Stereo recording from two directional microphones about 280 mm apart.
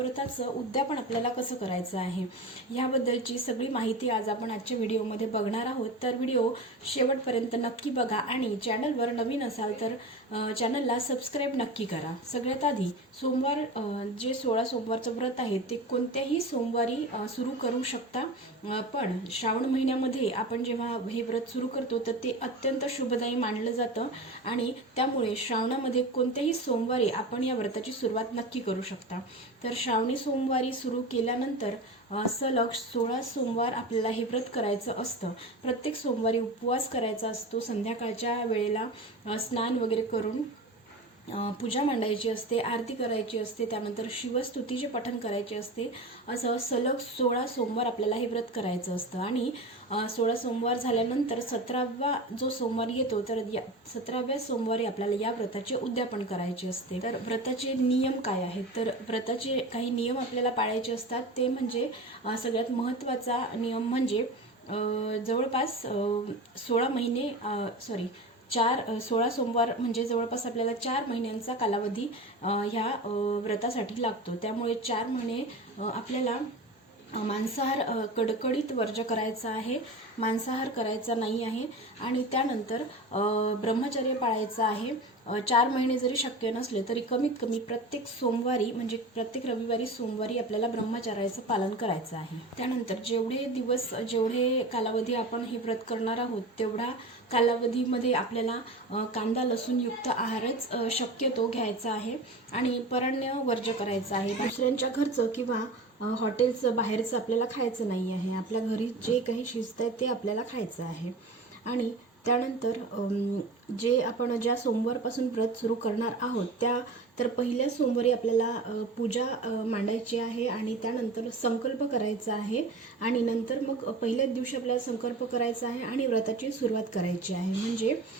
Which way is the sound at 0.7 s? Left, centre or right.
Centre.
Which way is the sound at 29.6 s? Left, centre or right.
Left.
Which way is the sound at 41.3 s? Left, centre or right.
Centre.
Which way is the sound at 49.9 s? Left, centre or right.
Left.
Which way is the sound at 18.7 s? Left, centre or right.
Left.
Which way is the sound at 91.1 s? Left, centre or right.
Left.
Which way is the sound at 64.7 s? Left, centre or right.
Left.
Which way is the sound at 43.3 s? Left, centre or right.
Left.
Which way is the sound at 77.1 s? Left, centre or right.
Left.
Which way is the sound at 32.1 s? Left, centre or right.
Left.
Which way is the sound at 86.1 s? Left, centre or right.
Centre.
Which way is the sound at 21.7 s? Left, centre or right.
Left.